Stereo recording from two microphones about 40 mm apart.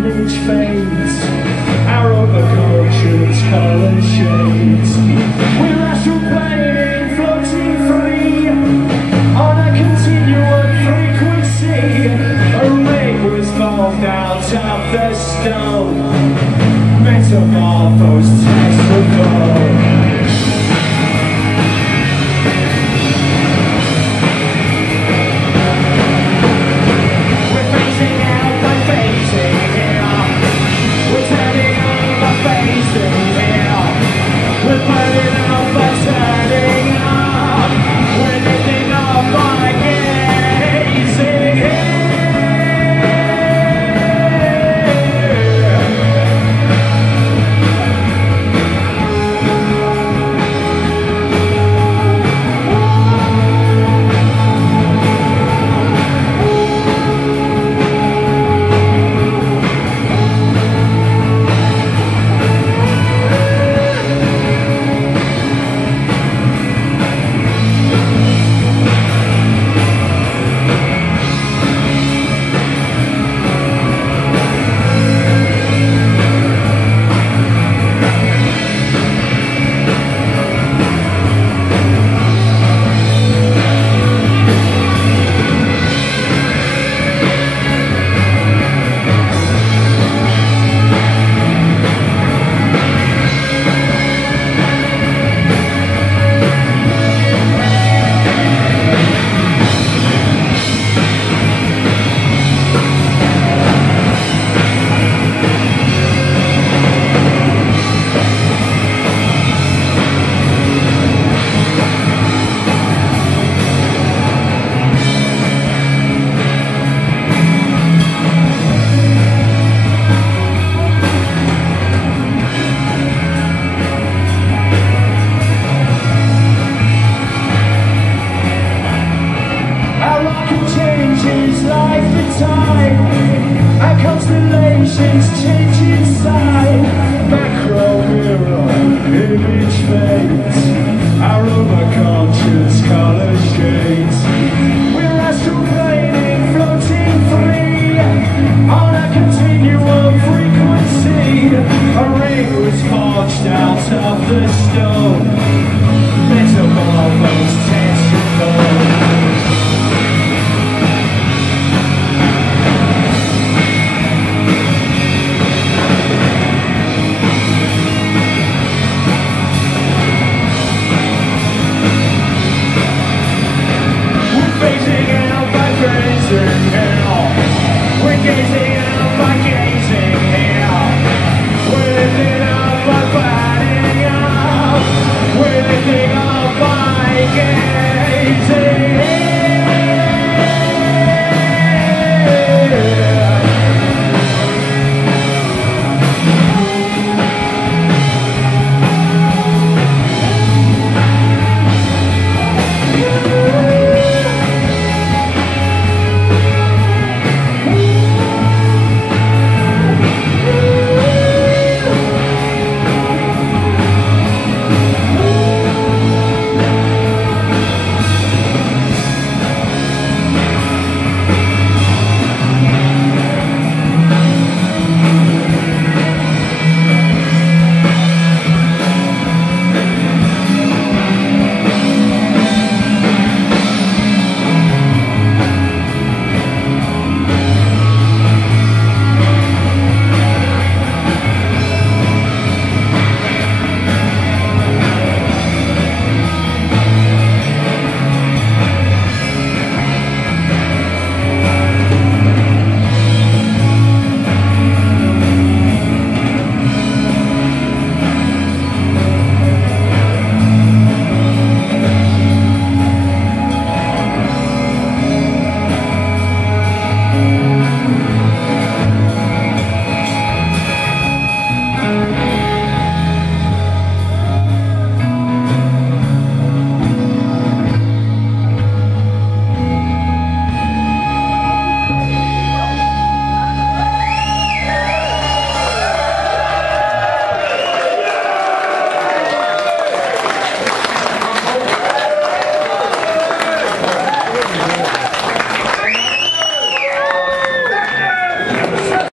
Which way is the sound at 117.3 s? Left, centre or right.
Left.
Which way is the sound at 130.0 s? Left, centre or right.
Left.